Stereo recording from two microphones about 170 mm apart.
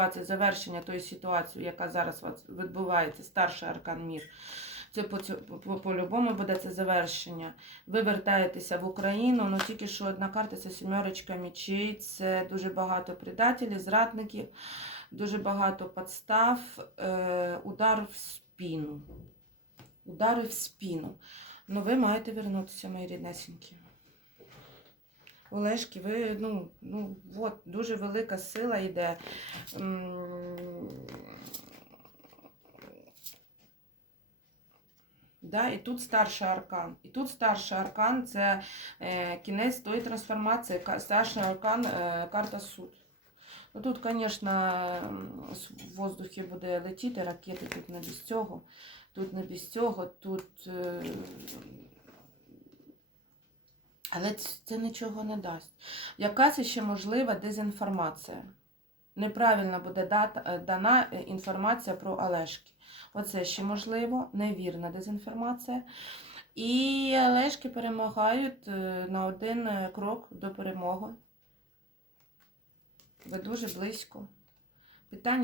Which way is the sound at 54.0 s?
35° right (ahead or behind).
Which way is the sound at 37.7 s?
40° right (ahead or behind).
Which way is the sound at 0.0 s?
35° right (ahead or behind).